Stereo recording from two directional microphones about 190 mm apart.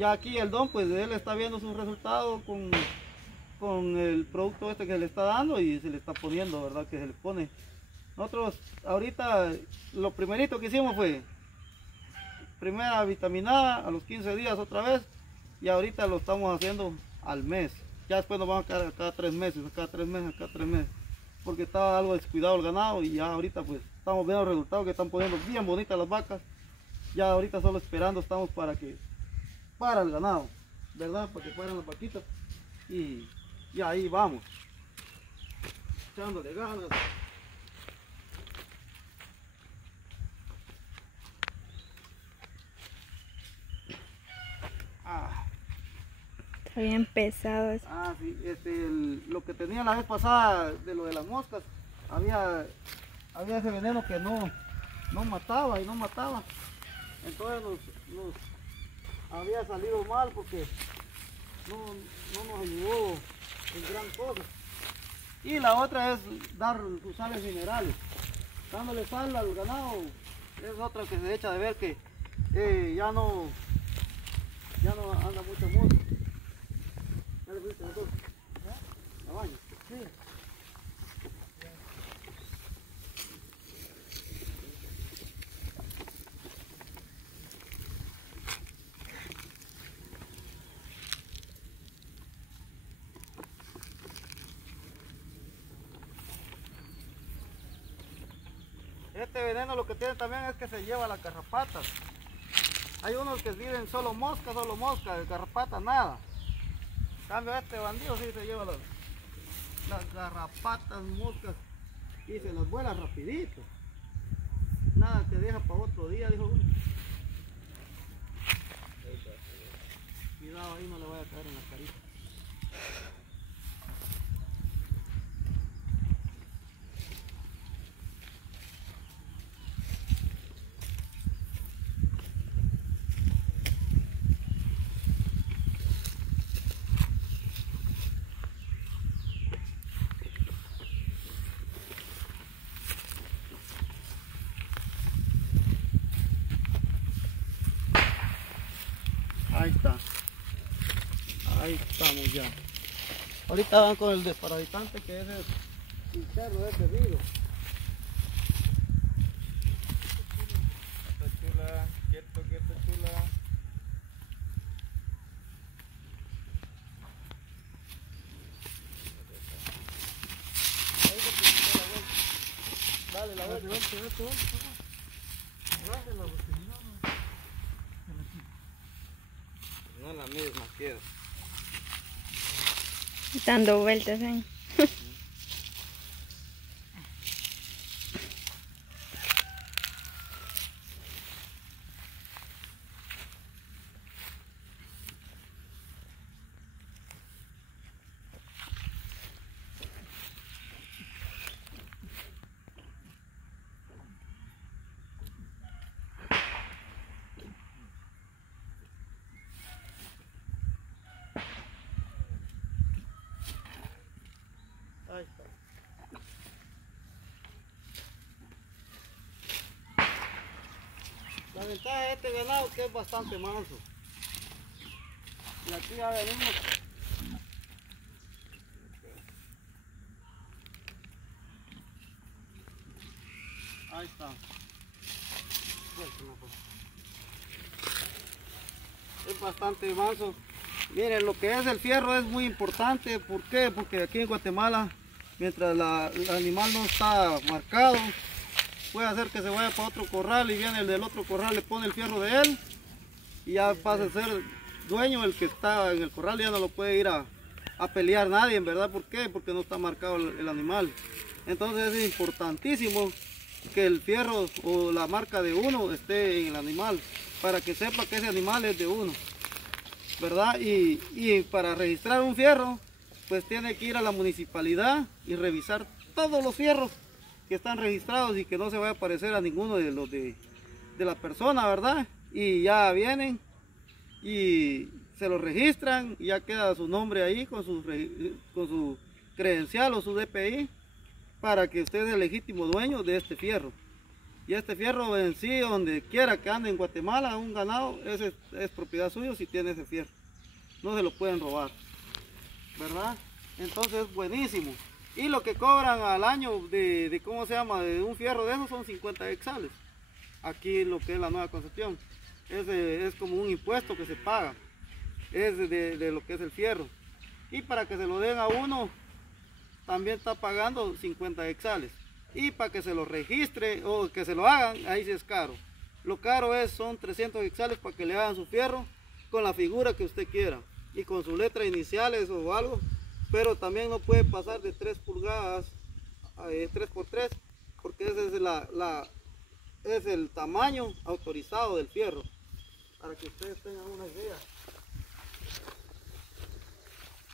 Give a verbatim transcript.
Ya aquí el don, pues él está viendo sus resultados con, con el producto este que se le está dando y se le está poniendo, ¿verdad? Que se le pone. Nosotros ahorita lo primerito que hicimos fue primera vitaminada a los quince días otra vez y ahorita lo estamos haciendo al mes. Ya después nos vamos a quedar cada tres meses, cada tres meses, cada tres meses. Porque estaba algo descuidado el ganado y ya ahorita pues estamos viendo los resultados que están poniendo bien bonitas las vacas. Ya ahorita solo esperando estamos para que para el ganado, ¿verdad? Para que fueran las vaquitas y, y ahí vamos, echándole ganas. Ah. Está bien pesado. Ah, sí, este, el, lo que tenía la vez pasada de lo de las moscas, había, había ese veneno que no, no mataba y no mataba. Entonces nos, nos había salido mal porque no, no nos ayudó en gran cosa. Y la otra es dar sus sales minerales. Dándole sal al ganado es otra que se echa de ver que eh, ya no ya no anda mucha mosca. ¿Ya le fuiste nosotros? ¿Eh? ¿La baña? Sí. Este veneno lo que tiene también es que se lleva las garrapatas. Hay unos que viven solo mosca, solo mosca, de garrapata nada. En cambio este bandido sí se lleva las, las garrapatas, moscas y se las vuela rapidito. Nada que deja para otro día, dijo uno. Cuidado ahí, no le vaya a caer en la carita. Ahí está, ahí estamos ya. Ahorita van con el desparasitante que es el interno, es bebido. Está chula, quieto, quieto, chula. Dale la vuelta, vuelta, vuelta, vuelta. Dale la botella. No es la misma queda. Dando vueltas ahí. La ventaja de este venado que es bastante manso. Y aquí ya venimos. Ahí está. Es bastante manso. Miren, lo que es el fierro es muy importante. ¿Por qué? Porque aquí en Guatemala, mientras la, el animal no está marcado, puede hacer que se vaya para otro corral y viene el del otro corral, le pone el fierro de él y ya pasa a ser dueño el que está en el corral, ya no lo puede ir a, a pelear nadie, en verdad. ¿Por qué? Porque no está marcado el, el animal. Entonces es importantísimo que el fierro o la marca de uno esté en el animal, para que sepa que ese animal es de uno, ¿verdad? Y, y para registrar un fierro, pues tiene que ir a la municipalidad y revisar todos los fierros que están registrados y que no se vaya a parecer a ninguno de los de, de la persona, ¿verdad? Y ya vienen y se lo registran y ya queda su nombre ahí con su, con su credencial o su D P I, para que usted sea el legítimo dueño de este fierro. Y este fierro en sí, donde quiera que ande en Guatemala, un ganado, ese es, es propiedad suya si tiene ese fierro. No se lo pueden robar, ¿verdad? Entonces es buenísimo. Y lo que cobran al año de, de ¿cómo se llama? De un fierro de esos son cincuenta quetzales. Aquí lo que es la Nueva Concepción. Es, de, es como un impuesto que se paga. Es de, de, de lo que es el fierro. Y para que se lo den a uno, también está pagando cincuenta quetzales. Y para que se lo registre o que se lo hagan, ahí sí es caro. Lo caro es, son trescientos quetzales para que le hagan su fierro con la figura que usted quiera. Y con sus letras iniciales o algo. Pero también no puede pasar de tres pulgadas, eh, tres por tres, porque ese es, la, la, es el tamaño autorizado del fierro, para que ustedes tengan una idea.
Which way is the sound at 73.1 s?
10° right (ahead or behind).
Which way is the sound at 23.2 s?
5° right (ahead or behind).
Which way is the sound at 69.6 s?
Centre (ahead or behind).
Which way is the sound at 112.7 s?
10° right (ahead or behind).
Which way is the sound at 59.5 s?
5° right (ahead or behind).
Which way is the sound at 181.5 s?
10° left (ahead or behind).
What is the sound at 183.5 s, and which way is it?
Speech, 10° left (ahead or behind).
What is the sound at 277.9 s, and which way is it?
Speech, centre (ahead or behind).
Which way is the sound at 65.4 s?
10° left (ahead or behind).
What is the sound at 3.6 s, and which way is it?
Speech, 5° right (ahead or behind).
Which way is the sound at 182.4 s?
5° right (ahead or behind).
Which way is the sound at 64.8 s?
10° left (ahead or behind).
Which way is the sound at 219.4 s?
50° right (ahead or behind).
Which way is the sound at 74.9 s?
5° right (ahead or behind).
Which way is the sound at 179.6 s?
30° left (ahead or behind).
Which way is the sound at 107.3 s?
10° left (ahead or behind).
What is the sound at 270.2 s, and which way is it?
Speech, centre (ahead or behind).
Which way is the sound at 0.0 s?
Centre (ahead or behind).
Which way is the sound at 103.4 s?
10° left (ahead or behind).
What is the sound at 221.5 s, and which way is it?
Speech, 35° right (ahead or behind).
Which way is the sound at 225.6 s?
10° right (ahead or behind).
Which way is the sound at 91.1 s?
10° right (ahead or behind).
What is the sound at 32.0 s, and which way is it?
Speech, 5° left (ahead or behind).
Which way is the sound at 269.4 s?
Centre (ahead or behind).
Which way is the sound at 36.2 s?
Centre (ahead or behind).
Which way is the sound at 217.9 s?
55° right (ahead or behind).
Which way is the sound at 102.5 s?
10° left (ahead or behind).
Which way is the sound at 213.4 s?
Centre (ahead or behind).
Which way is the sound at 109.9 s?
Centre (ahead or behind).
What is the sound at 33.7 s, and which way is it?
Speech, 5° left (ahead or behind).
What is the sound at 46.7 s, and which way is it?
Speech, 10° left (ahead or behind).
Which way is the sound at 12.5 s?
Centre (ahead or behind).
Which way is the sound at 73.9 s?
5° left (ahead or behind).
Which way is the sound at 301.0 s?
Centre (ahead or behind).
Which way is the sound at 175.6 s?
15° left (ahead or behind).